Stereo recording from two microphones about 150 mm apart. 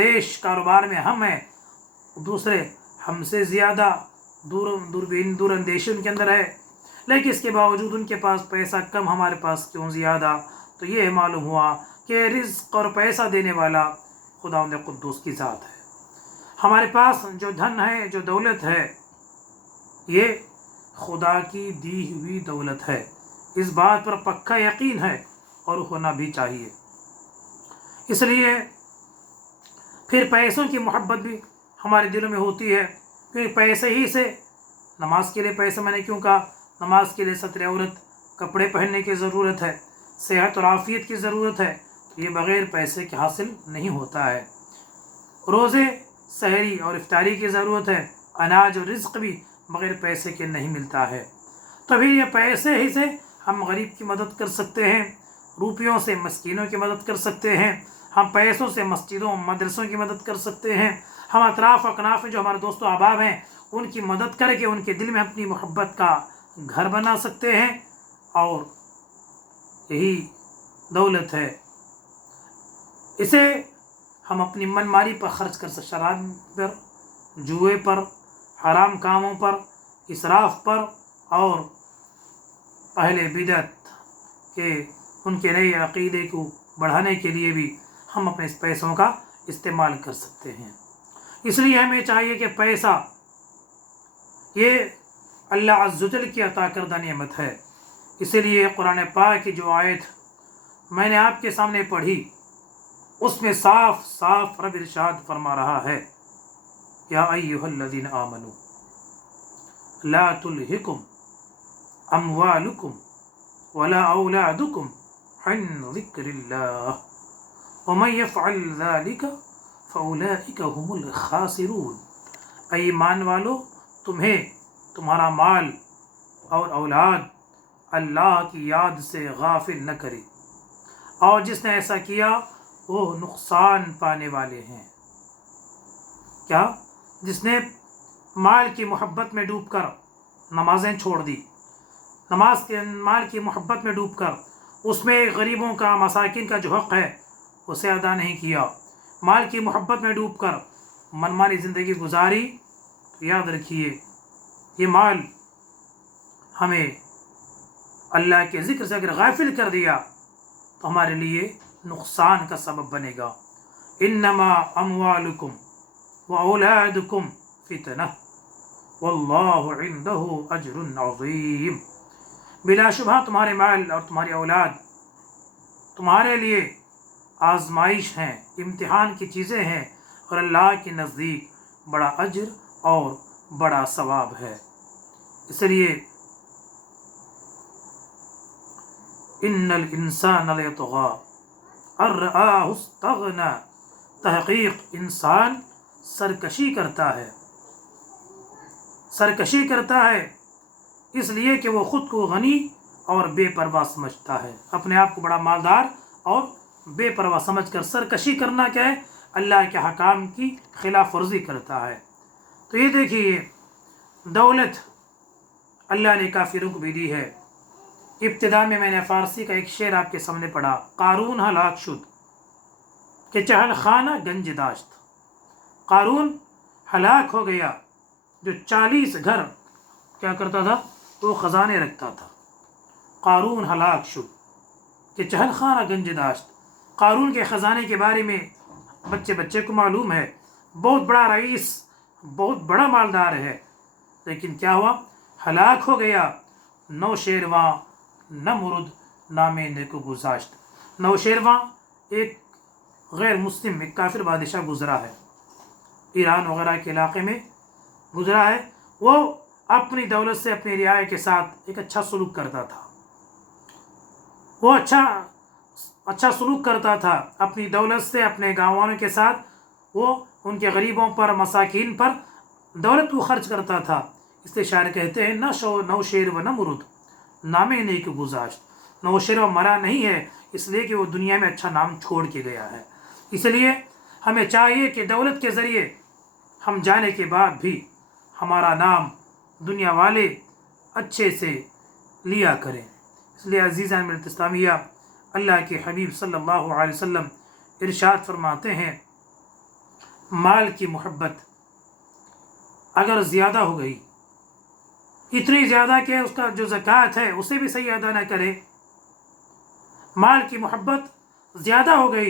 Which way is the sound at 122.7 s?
30° right (ahead or behind).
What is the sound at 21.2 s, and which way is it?
Speech, 35° right (ahead or behind).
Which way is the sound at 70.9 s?
30° right (ahead or behind).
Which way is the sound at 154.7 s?
30° right (ahead or behind).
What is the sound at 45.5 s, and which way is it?
Speech, 30° right (ahead or behind).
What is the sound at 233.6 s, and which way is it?
Speech, 35° right (ahead or behind).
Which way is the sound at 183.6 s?
30° right (ahead or behind).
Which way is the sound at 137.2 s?
30° right (ahead or behind).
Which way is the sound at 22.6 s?
35° right (ahead or behind).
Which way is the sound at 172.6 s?
30° right (ahead or behind).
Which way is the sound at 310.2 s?
30° right (ahead or behind).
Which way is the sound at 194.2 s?
30° right (ahead or behind).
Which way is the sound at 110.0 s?
30° right (ahead or behind).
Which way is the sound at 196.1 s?
30° right (ahead or behind).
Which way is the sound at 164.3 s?
35° right (ahead or behind).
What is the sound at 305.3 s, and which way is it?
Speech, 30° right (ahead or behind).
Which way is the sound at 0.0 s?
35° right (ahead or behind).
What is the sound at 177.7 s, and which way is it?
A man's voice, 30° right (ahead or behind).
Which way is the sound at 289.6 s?
30° right (ahead or behind).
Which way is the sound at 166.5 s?
30° right (ahead or behind).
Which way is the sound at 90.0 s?
30° right (ahead or behind).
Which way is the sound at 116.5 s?
30° right (ahead or behind).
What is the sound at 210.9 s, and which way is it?
Speech, 35° right (ahead or behind).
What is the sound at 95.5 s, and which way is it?
Speech, 35° right (ahead or behind).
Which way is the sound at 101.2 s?
35° right (ahead or behind).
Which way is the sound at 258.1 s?
30° right (ahead or behind).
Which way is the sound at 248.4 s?
30° right (ahead or behind).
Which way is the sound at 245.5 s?
30° right (ahead or behind).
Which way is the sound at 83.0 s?
35° right (ahead or behind).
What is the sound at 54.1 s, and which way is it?
Speech, 30° right (ahead or behind).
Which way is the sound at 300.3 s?
35° right (ahead or behind).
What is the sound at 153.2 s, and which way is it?
Speech, 30° right (ahead or behind).